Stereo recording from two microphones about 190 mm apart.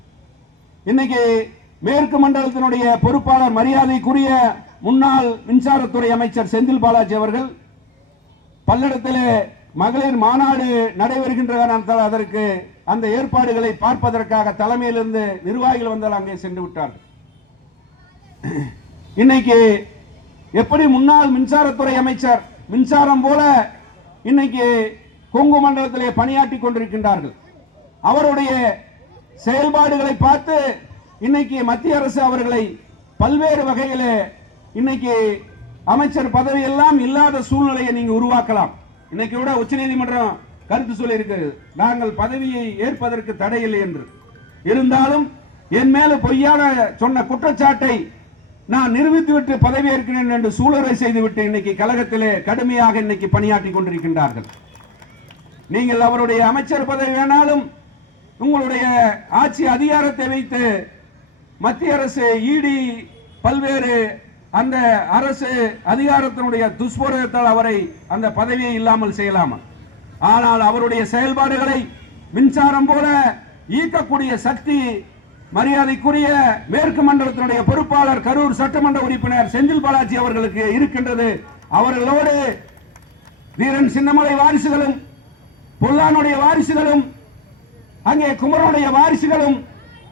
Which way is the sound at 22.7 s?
45° left (ahead or behind).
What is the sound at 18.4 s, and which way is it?
A man's voice, 45° left (ahead or behind).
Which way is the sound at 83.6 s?
50° left (ahead or behind).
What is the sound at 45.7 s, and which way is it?
A man's voice, 40° left (ahead or behind).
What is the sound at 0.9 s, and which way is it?
A man's voice, 50° left (ahead or behind).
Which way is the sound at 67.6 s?
50° left (ahead or behind).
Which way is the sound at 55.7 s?
45° left (ahead or behind).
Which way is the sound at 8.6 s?
45° left (ahead or behind).